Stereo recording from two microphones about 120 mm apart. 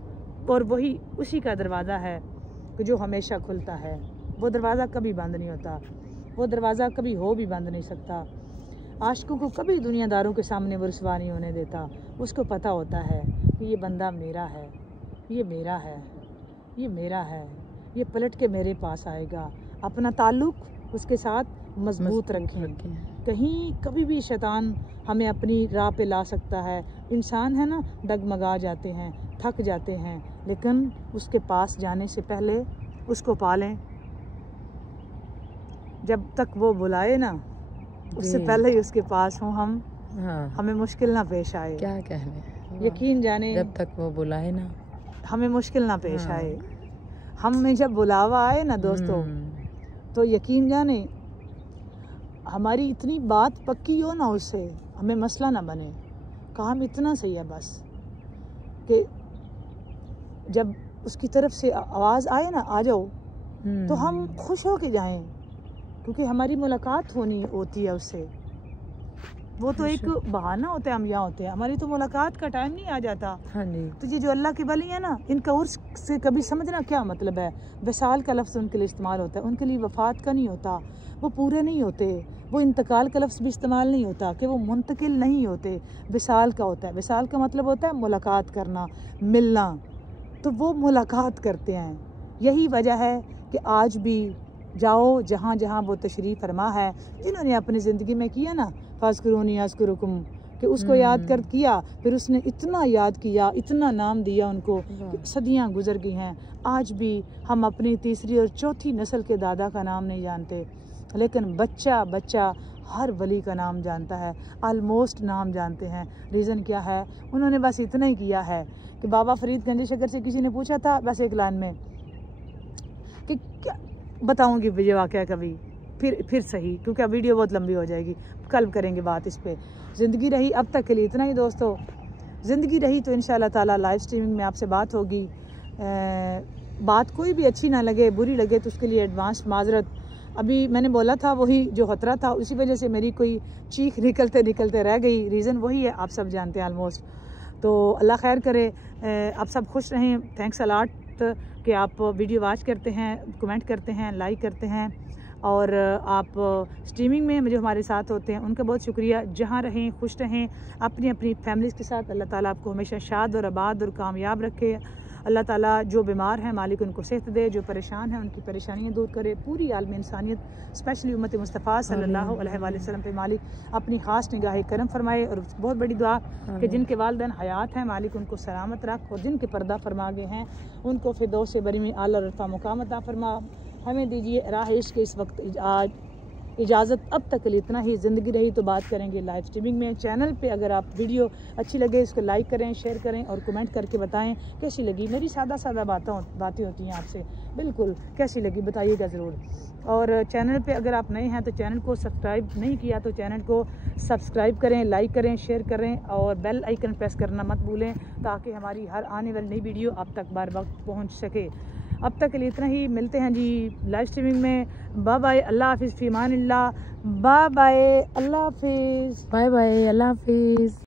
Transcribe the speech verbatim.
और वही उसी का दरवाज़ा है कि जो हमेशा खुलता है। वो दरवाज़ा कभी बंद नहीं होता, वो दरवाज़ा कभी हो भी बंद नहीं सकता। आशिकों को कभी दुनियादारों के सामने वो रुसवा नहीं होने देता। उसको पता होता है कि ये बंदा मेरा है, ये मेरा है, ये मेरा है, ये पलट के मेरे पास आएगा। अपना ताल्लुक़ उसके साथ मजबूत रखें। कहीं कभी भी शैतान हमें अपनी राह पे ला सकता है। इंसान है ना, डगमगा जाते हैं, थक जाते हैं, लेकिन उसके पास जाने से पहले उसको पालें। जब तक वो बुलाए ना, उससे पहले ही उसके पास हों हम। हाँ। हमें मुश्किल ना पेश आए। क्या कहने, यकीन जाने, जब तक वो बुलाए ना हमें मुश्किल ना पेश हाँ। आए। हमें जब बुलावा आए ना दोस्तों, तो यकीन जाने हमारी इतनी बात पक्की हो ना उससे, हमें मसला ना बने। काम इतना सही है बस कि जब उसकी तरफ से आवाज़ आए ना, आ जाओ, तो हम खुश हो के जाएं, क्योंकि हमारी मुलाकात होनी होती है उससे। वो तो एक बहाना होता है, हम यहाँ होते हैं, हमारी तो मुलाकात का टाइम नहीं आ जाता। हाँ जी। तो ये जो अल्लाह की वली है ना, इनका उर्स से कभी समझना क्या मतलब है। वसाल का लफ्ज़ उनके लिए इस्तेमाल होता है, उनके लिए वफ़ात का नहीं होता, वो पूरे नहीं होते। वो इंतकाल का लफ्ज़ भी इस्तेमाल नहीं होता कि वो मुंतकिल नहीं होते। वसाल का होता है, वसाल का मतलब होता है मुलाकात करना, मिलना। तो वो मुलाकात करते हैं। यही वजह है कि आज भी जाओ जहाँ जहाँ वो तशरीफ़ फरमा है, जिन्होंने अपनी ज़िंदगी में किया ना, फ़ाज़कुरूनी अज़कुरुकुम, कि उसको याद कर किया, फिर उसने इतना याद किया, इतना नाम दिया उनको, सदियाँ गुजर गई हैं। आज भी हम अपनी तीसरी और चौथी नस्ल के दादा का नाम नहीं जानते, लेकिन बच्चा बच्चा हर वली का नाम जानता है, आलमोस्ट नाम जानते हैं। रीज़न क्या है? उन्होंने बस इतना ही किया है कि बाबा फरीद गंज शकर से किसी ने पूछा था बस एक लाइन में कि क्या बताऊँगी ये वाक़या कभी, फिर फिर सही, क्योंकि अब वीडियो बहुत लंबी हो जाएगी, कल करेंगे बात इस पे। ज़िंदगी रही अब तक के लिए इतना ही दोस्तों। ज़िंदगी रही तो इंशाअल्लाह ताला लाइव स्ट्रीमिंग में आपसे बात होगी। बात कोई भी अच्छी ना लगे, बुरी लगे, तो उसके लिए एडवांस माजरत। अभी मैंने बोला था वही जो खतरा था, उसी वजह से मेरी कोई चीख निकलते निकलते रह गई। रीज़न वही है, आप सब जानते हैं ऑलमोस्ट। तो अल्लाह खैर करे, आप सब खुश रहें। थैंक्स अ लॉट कि आप वीडियो वॉच करते हैं, कमेंट करते हैं, लाइक करते हैं, और आप स्ट्रीमिंग में जो हमारे साथ होते हैं उनका बहुत शुक्रिया। जहाँ रहें खुश रहें, अपनी अपनी फैमिलीज़ के साथ। अल्लाह ताला आपको हमेशा शाद और आबाद और कामयाब रखे। अल्लाह ताला जो बीमार हैं मालिक उनको सेहत दे, जो परेशान हैं उनकी परेशानियाँ दूर करे। पूरी आलम इंसानियत स्पेशली उम्मत मुस्तफ़ा सल्लल्लाहु अलैहि वसल्लम पे मालिक अपनी ख़ास निगाह करम फरमाए। और बहुत बड़ी दुआ कि जिनके वालिदैन हयात हैं मालिक उनको सलामत रख, और जिनके पर्दा फरमा गए हैं उनको फिरदौस से बरी में आला रफ़ा मुकाम अता फरमा। हमें दीजिए राह इश्क़ के इस वक्त आज इजाज़त। अब तक के लिए इतना ही। ज़िंदगी रही तो बात करेंगे लाइव स्ट्रीमिंग में। चैनल पे अगर आप वीडियो अच्छी लगे इसको लाइक करें, शेयर करें, और कमेंट करके बताएं कैसी लगी। मेरी सादा सादा बातें बातें होती हैं आपसे, बिल्कुल कैसी लगी बताइएगा ज़रूर। और चैनल पे अगर आप नए हैं तो चैनल को सब्सक्राइब नहीं किया तो चैनल को सब्सक्राइब करें, लाइक करें, शेयर करें, और बेल आइकन प्रेस करना मत भूलें, ताकि हमारी हर आने वाली नई वीडियो आप तक बार वक्त पहुँच सके। अब तक के लिए इतना ही। मिलते हैं जी लाइव स्ट्रीमिंग में। बाय बाय, अल्लाह हाफिज़, फ़ी अमानिल्लाह। बाय बाय, अल्लाह हाफिज़, बाय बाय, अल्लाह हाफिज़।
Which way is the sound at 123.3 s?
35° right (ahead or behind).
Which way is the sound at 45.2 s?
30° right (ahead or behind).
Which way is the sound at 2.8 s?
30° right (ahead or behind).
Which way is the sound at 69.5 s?
25° right (ahead or behind).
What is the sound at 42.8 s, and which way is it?
Speech, 40° right (ahead or behind).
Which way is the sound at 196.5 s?
40° right (ahead or behind).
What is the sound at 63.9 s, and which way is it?
A woman's voice, 30° right (ahead or behind).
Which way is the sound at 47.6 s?
30° right (ahead or behind).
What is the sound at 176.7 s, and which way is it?
Speech, 5° right (ahead or behind).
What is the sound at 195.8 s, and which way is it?
Speech, 30° right (ahead or behind).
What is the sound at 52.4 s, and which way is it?
A woman's voice, 35° right (ahead or behind).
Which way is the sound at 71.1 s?
45° right (ahead or behind).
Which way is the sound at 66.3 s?
40° right (ahead or behind).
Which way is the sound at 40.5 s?
25° right (ahead or behind).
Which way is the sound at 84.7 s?
30° right (ahead or behind).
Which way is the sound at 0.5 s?
20° right (ahead or behind).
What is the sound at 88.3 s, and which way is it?
A woman's voice, 35° right (ahead or behind).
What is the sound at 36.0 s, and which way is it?
Speech, 25° right (ahead or behind).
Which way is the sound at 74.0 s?
30° right (ahead or behind).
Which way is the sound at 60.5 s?
30° right (ahead or behind).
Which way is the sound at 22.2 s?
40° right (ahead or behind).